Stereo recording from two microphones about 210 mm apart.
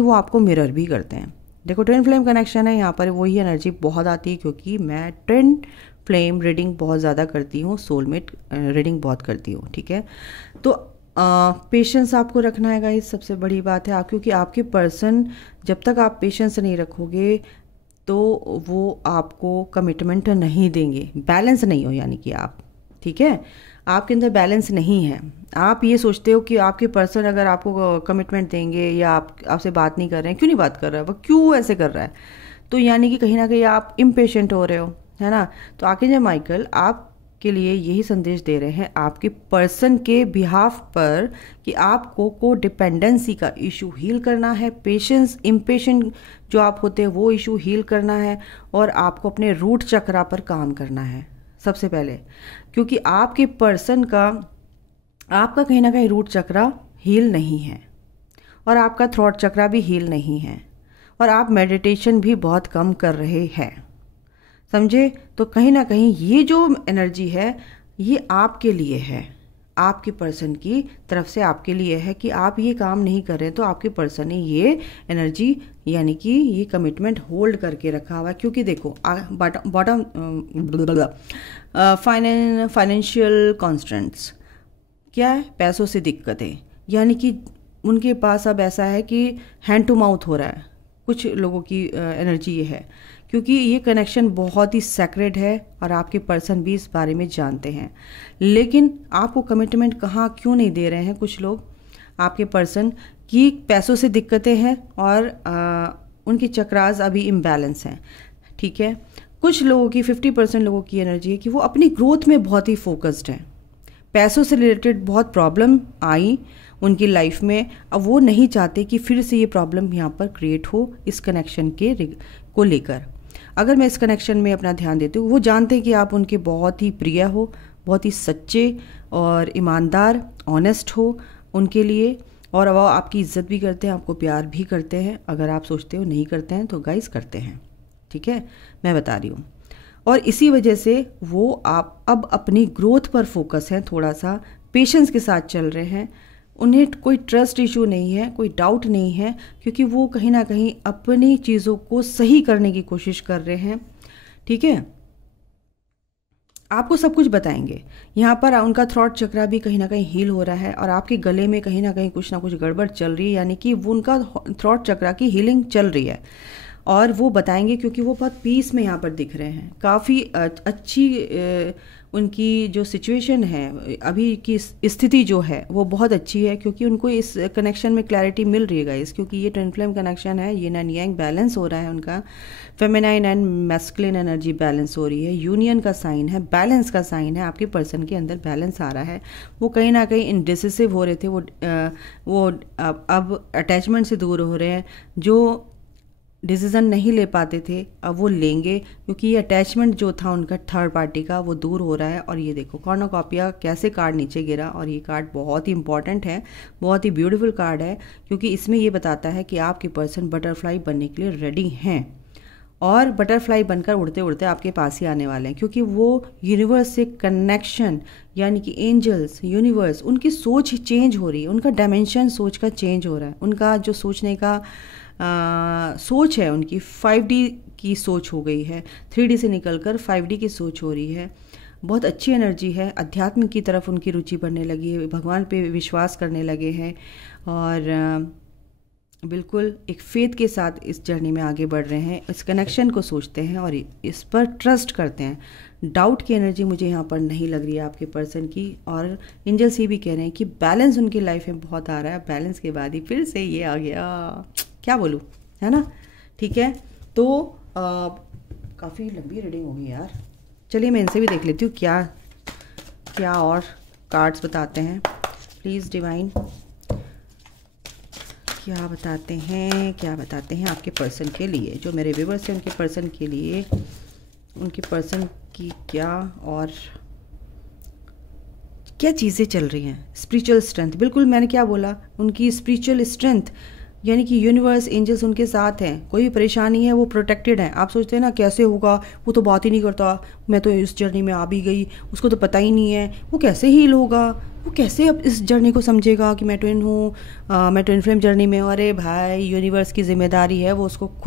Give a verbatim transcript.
वो आपको मिरर भी करते हैं। देखो ट्विन फ्लेम कनेक्शन है, यहाँ पर वही एनर्जी बहुत आती है क्योंकि मैं ट्विन फ्लेम रीडिंग बहुत ज़्यादा करती हूँ, सोलमेट रीडिंग बहुत करती हूँ, ठीक है। तो पेशेंस आपको रखना है गाइस, सबसे बड़ी बात है आप, क्योंकि आपके पर्सन जब तक आप पेशेंस नहीं रखोगे तो वो आपको कमिटमेंट नहीं देंगे, बैलेंस नहीं हो यानी कि आप, ठीक है, आपके अंदर बैलेंस नहीं है। आप ये सोचते हो कि आपके पर्सन अगर आपको कमिटमेंट देंगे या आप आपसे बात नहीं कर रहे हैं, क्यों नहीं बात कर रहा है, वो क्यों ऐसे कर रहा है, तो यानी कि कहीं ना कहीं आप इम्पेशेंट हो रहे हो, है ना। तो आर्कएंजल माइकल आपके लिए यही संदेश दे रहे हैं आपके पर्सन के बिहाफ पर कि आपको को डिपेंडेंसी का इशू हील करना है, पेशेंस इम्पेशेंट जो आप होते हैं वो इशू हील करना है, और आपको अपने रूट चक्रा पर काम करना है सबसे पहले, क्योंकि आपके पर्सन का आपका कहीं ना कहीं रूट चक्रा हील नहीं है और आपका थ्रोट चक्रा भी हील नहीं है, और आप मेडिटेशन भी बहुत कम कर रहे हैं, समझे। तो कहीं ना कहीं ये जो एनर्जी है ये आपके लिए है, आपके पर्सन की तरफ से आपके लिए है कि आप ये काम नहीं कर रहे हैं तो आपके पर्सन ने ये एनर्जी यानी कि ये कमिटमेंट होल्ड करके रखा हुआ है। क्योंकि देखो बॉटम फाइनें फाइनेंशियल कॉन्स्टेंट्स क्या है, पैसों से दिक्कतें, यानी कि उनके पास अब ऐसा है कि हैंड टू माउथ हो रहा है, कुछ लोगों की एनर्जी ये है, क्योंकि ये कनेक्शन बहुत ही सेक्रेड है और आपके पर्सन भी इस बारे में जानते हैं, लेकिन आपको कमिटमेंट कहाँ क्यों नहीं दे रहे हैं कुछ लोग आपके पर्सन की, पैसों से दिक्कतें हैं और आ, उनकी चक्रास अभी इम्बैलेंस हैं, ठीक है। कुछ लोगों की फिफ्टी परसेंट लोगों की एनर्जी है कि वो अपनी ग्रोथ में बहुत ही फोकस्ड है, पैसों से रिलेटेड बहुत प्रॉब्लम आई उनकी लाइफ में, अब वो नहीं चाहते कि फिर से ये प्रॉब्लम यहाँ पर क्रिएट हो इस कनेक्शन के को लेकर। अगर मैं इस कनेक्शन में अपना ध्यान देती हूँ, वो जानते हैं कि आप उनके बहुत ही प्रिय हो, बहुत ही सच्चे और ईमानदार ऑनेस्ट हो उनके लिए, और वो आपकी इज्जत भी करते हैं, आपको प्यार भी करते हैं। अगर आप सोचते हो नहीं करते हैं तो गाइस करते हैं, ठीक है, मैं बता रही हूँ। और इसी वजह से वो आप अब अपनी ग्रोथ पर फोकस हैं, थोड़ा सा पेशेंस के साथ चल रहे हैं, उन्हें कोई ट्रस्ट इशू नहीं है, कोई डाउट नहीं है, क्योंकि वो कहीं ना कहीं अपनी चीज़ों को सही करने की कोशिश कर रहे हैं, ठीक है। आपको सब कुछ बताएंगे। यहाँ पर उनका थ्रॉट चक्रा भी कहीं ना कहीं हील हो रहा है और आपके गले में कहीं ना कहीं कुछ ना कुछ गड़बड़ चल रही है, यानी कि वो उनका थ्रॉट चक्रा की हीलिंग चल रही है और वो बताएंगे क्योंकि वो बहुत पीस में यहाँ पर दिख रहे हैं। काफ़ी अच्छी उनकी जो सिचुएशन है, अभी की स्थिति जो है वो बहुत अच्छी है क्योंकि उनको इस कनेक्शन में क्लैरिटी मिल रही है गाइस, क्योंकि ये ट्विन फ्लेम कनेक्शन है, ये एंड यांग बैलेंस हो रहा है, उनका feminine and masculine energy balance हो रही है, यूनियन का साइन है, बैलेंस का साइन है, आपके पर्सन के अंदर बैलेंस आ रहा है। वो कहीं ना कहीं इनडिसिसिव हो रहे थे, वो आ, वो अब अटैचमेंट से दूर हो रहे हैं, जो डिसीज़न नहीं ले पाते थे अब वो लेंगे क्योंकि ये अटैचमेंट जो था उनका थर्ड पार्टी का वो दूर हो रहा है। और ये देखो कॉर्नोकॉपिया कैसे कार्ड नीचे गिरा, और ये कार्ड बहुत ही इंपॉर्टेंट है, बहुत ही ब्यूटीफुल कार्ड है क्योंकि इसमें ये बताता है कि आपके पर्सन बटरफ्लाई बनने के लिए रेडी हैं और बटरफ्लाई बनकर उड़ते उड़ते आपके पास ही आने वाले हैं क्योंकि वो यूनिवर्स से कनेक्शन, यानी कि एंजल्स, यूनिवर्स, उनकी सोच चेंज हो रही है, उनका डायमेंशन सोच का चेंज हो रहा है, उनका जो सोचने का आ, सोच है उनकी फाइव डी की सोच हो गई है, थ्री डी से निकलकर फाइव डी की सोच हो रही है। बहुत अच्छी एनर्जी है, अध्यात्म की तरफ उनकी रुचि बढ़ने लगी है, भगवान पे विश्वास करने लगे हैं और आ, बिल्कुल एक फेथ के साथ इस जर्नी में आगे बढ़ रहे हैं, इस कनेक्शन को सोचते हैं और इस पर ट्रस्ट करते हैं। डाउट की एनर्जी मुझे यहाँ पर नहीं लग रही है आपके पर्सन की, और एंजल्स ये भी कह रहे हैं कि बैलेंस उनकी लाइफ में बहुत आ रहा है। बैलेंस के बाद ही फिर से ये आ गया, क्या बोलूँ, है ना। ठीक है, तो काफ़ी लंबी रीडिंग होगी यार, चलिए मैं इनसे भी देख लेती हूँ क्या क्या और कार्ड्स बताते हैं। प्लीज़ डिवाइन क्या बताते हैं, क्या बताते हैं आपके पर्सन के लिए, जो मेरे व्यूअर्स हैं उनके पर्सन के लिए, उनके पर्सन की क्या और क्या चीज़ें चल रही हैं। स्पिरिचुअल स्ट्रेंथ, बिल्कुल मैंने क्या बोला, उनकी स्पिरिचुअल स्ट्रेंथ, यानी कि यूनिवर्स, एंजल्स उनके साथ हैं, कोई भी परेशानी है वो प्रोटेक्टेड है। आप सोचते हैं ना कैसे होगा, वो तो बात ही नहीं करता, मैं तो इस जर्नी में आ भी गई, उसको तो पता ही नहीं है, वो कैसे हील होगा, वो कैसे अब इस जर्नी को समझेगा कि मैं ट्विन हूँ, मैं ट्विन फ्लेम जर्नी में हूँ। अरे भाई यूनिवर्स की जिम्मेदारी है, वो उसको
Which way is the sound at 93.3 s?
50° left (ahead or behind).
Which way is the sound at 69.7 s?
50° left (ahead or behind).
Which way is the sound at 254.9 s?
45° left (ahead or behind).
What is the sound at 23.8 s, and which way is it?
A woman's voice, 50° left (ahead or behind).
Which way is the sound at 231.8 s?
50° left (ahead or behind).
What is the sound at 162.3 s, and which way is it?
A woman's voice, 50° left (ahead or behind).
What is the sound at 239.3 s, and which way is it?
Speech, 50° left (ahead or behind).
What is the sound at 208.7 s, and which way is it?
Speech, 50° left (ahead or behind).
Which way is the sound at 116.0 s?
45° left (ahead or behind).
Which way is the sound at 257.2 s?
20° left (ahead or behind).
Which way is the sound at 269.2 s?
45° left (ahead or behind).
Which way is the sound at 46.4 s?
50° left (ahead or behind).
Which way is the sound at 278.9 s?
45° left (ahead or behind).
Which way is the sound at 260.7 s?
45° left (ahead or behind).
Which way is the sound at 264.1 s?
50° left (ahead or behind).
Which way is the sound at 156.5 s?
50° left (ahead or behind).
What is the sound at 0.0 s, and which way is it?
Speech, 50° left (ahead or behind).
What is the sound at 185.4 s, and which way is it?
A woman's voice, 50° left (ahead or behind).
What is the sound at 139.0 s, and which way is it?
Speech, 45° left (ahead or behind).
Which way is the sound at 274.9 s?
60° left (ahead or behind).